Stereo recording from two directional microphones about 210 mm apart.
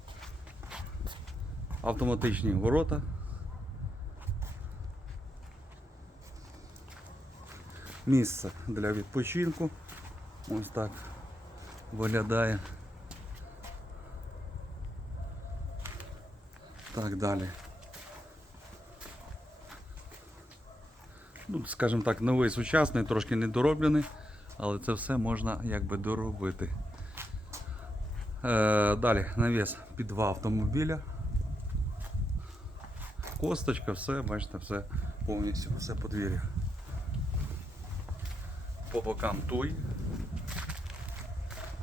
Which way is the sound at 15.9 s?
10° right (ahead or behind).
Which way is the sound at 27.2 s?
10° right (ahead or behind).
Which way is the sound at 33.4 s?
5° right (ahead or behind).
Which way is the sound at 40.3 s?
5° right (ahead or behind).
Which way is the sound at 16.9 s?
15° right (ahead or behind).